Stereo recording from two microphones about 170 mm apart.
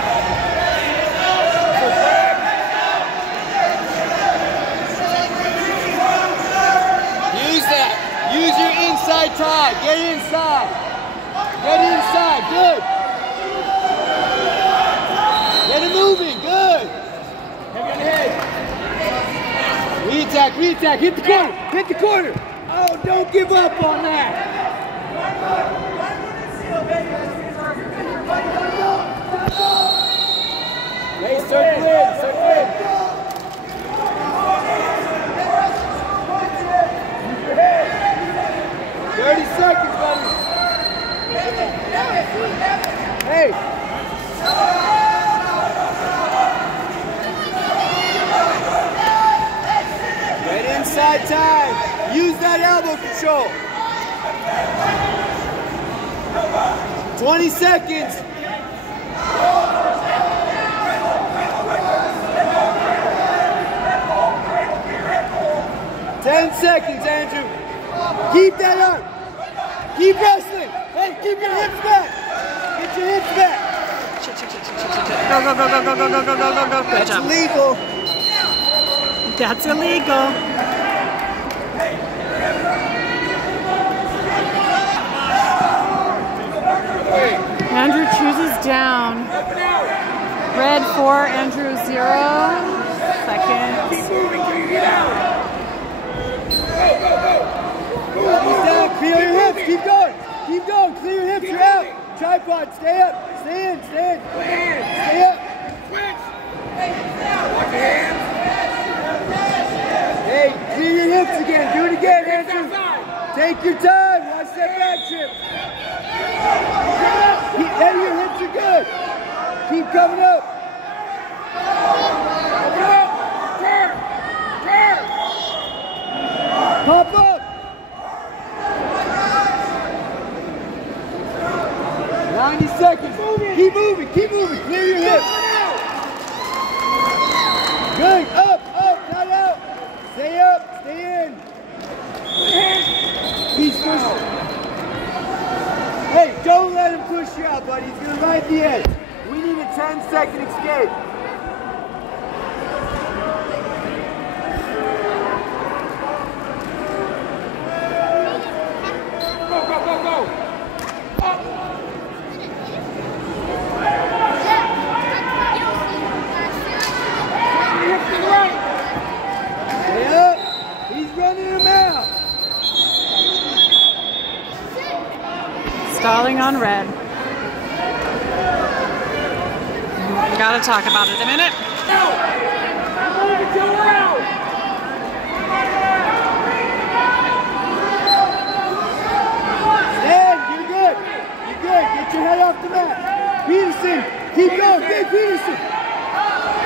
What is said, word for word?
Use that. Use your inside tie. Get inside. Get inside. Good. Get it moving. Good. Heavy on the head. Re-attack. Re-attack. Hit the corner. Hit the corner. Oh, don't give up on that. Hey, circle in. Circle in. thirty seconds, buddy. Hey. Get inside time. Use that elbow control. twenty seconds. ten seconds, Andrew. Keep that up. Keep wrestling. Hey, keep your hips back. Get your hips back. Go, go, go, go, go, go, go, go, go, go, go. That's illegal. That's illegal. Andrew chooses down. Red four, Andrew zero. Second. Keep moving till you get out. Go, go, go. He's down. Clear your hips. Keep going. Keep going. Clear your hips. You're out. Tripod. Stay up. Stay in. Stay in. Stay up. Switch. Watch your hands. Hey, clear your hips again. Do it again, Andrew. Take your time. Watch that back trip. Keep, hey, your hips are good. Keep coming up. Turn. Turn. Pop up. ninety seconds. Keep moving. Keep moving. Clear your hips. Good. Up. Up. Not out. Stay up. Stay in. He's pushing. Hey, don't let him push you out, buddy. He's going to ride the edge. We need a ten second escape. Go, go, go, go. Up. Stay up. He's running him out. Stalling on red. Gotta talk about it a minute. Stand, you're good. You're good. Get your head off the mat. Peterson, keep going. Big Peterson.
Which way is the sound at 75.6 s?
5° right (ahead or behind).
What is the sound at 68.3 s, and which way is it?
A man's voice, 55° left (ahead or behind).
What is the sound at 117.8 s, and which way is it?
A man's voice, 55° left (ahead or behind).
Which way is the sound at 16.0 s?
45° left (ahead or behind).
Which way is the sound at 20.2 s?
40° left (ahead or behind).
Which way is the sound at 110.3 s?
65° left (ahead or behind).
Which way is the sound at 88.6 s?
10° right (ahead or behind).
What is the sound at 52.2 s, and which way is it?
A man's voice, 55° left (ahead or behind).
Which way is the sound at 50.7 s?
60° left (ahead or behind).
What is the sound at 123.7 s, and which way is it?
Crowd, 60° left (ahead or behind).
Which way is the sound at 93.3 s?
10° left (ahead or behind).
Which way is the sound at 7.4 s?
45° left (ahead or behind).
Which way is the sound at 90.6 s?
5° left (ahead or behind).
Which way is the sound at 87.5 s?
10° left (ahead or behind).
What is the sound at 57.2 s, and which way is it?
A man's voice, 55° left (ahead or behind).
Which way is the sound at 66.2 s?
55° left (ahead or behind).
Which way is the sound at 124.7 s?
60° left (ahead or behind).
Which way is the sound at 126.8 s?
50° left (ahead or behind).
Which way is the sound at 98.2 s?
65° left (ahead or behind).